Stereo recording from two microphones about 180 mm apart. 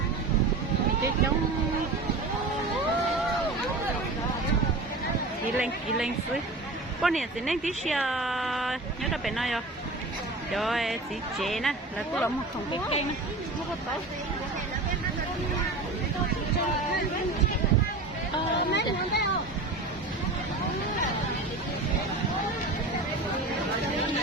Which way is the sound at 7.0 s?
Centre (ahead or behind).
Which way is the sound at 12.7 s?
35° left (ahead or behind).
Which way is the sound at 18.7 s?
70° left (ahead or behind).